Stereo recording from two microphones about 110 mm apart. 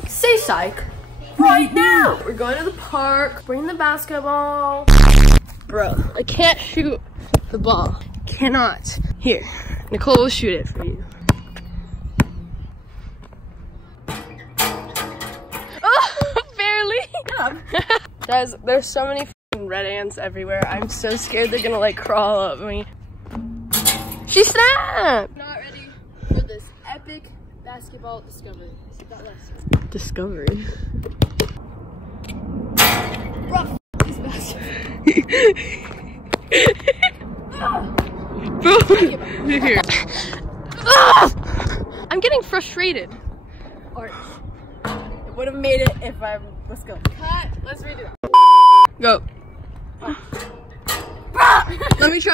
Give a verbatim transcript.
Say psych. Right now. We're going to the park. Bring the basketball. Bro, I can't shoot the ball. Cannot. Here, Nicole will shoot it for you. Oh, barely. Guys, there's so many f***ing red ants everywhere. I'm so scared they're gonna like crawl up me. She snapped! Not ready for this epic basketball discovery. Discovery? Bro, this basketball. Bro, here. I'm getting frustrated. Alright. It would have made it if I. Let's go. Cut. Let's redo that. Go. Oh. Let me try.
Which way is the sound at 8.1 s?
20° left (ahead or behind).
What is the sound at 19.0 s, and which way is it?
Speech, 15° left (ahead or behind).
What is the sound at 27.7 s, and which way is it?
Speech, 45° left (ahead or behind).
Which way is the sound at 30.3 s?
30° left (ahead or behind).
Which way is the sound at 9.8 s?
5° left (ahead or behind).